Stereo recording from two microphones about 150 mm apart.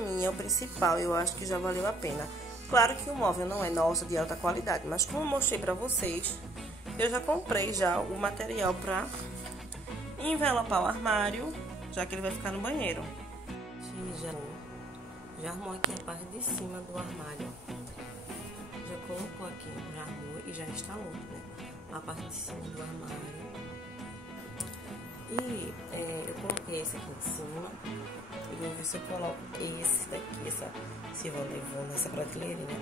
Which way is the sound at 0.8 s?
20° left (ahead or behind).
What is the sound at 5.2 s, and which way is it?
Speech, 15° left (ahead or behind).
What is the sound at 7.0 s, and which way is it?
Speech, 15° left (ahead or behind).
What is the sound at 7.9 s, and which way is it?
Speech, centre (ahead or behind).